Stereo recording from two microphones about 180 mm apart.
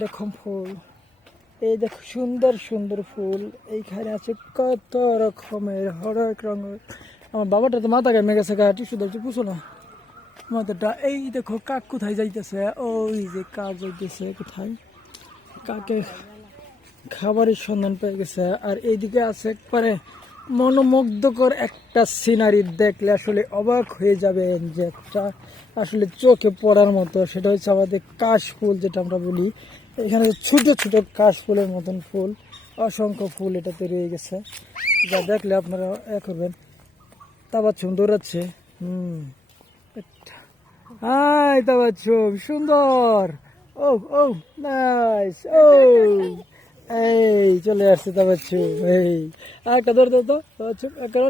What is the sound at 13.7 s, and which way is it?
A woman's voice, 30° left (ahead or behind).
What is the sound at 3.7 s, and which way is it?
Speech, centre (ahead or behind).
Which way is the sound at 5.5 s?
10° left (ahead or behind).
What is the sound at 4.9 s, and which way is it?
Speech, 25° left (ahead or behind).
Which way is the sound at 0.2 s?
5° left (ahead or behind).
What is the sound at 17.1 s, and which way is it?
Speech, 40° left (ahead or behind).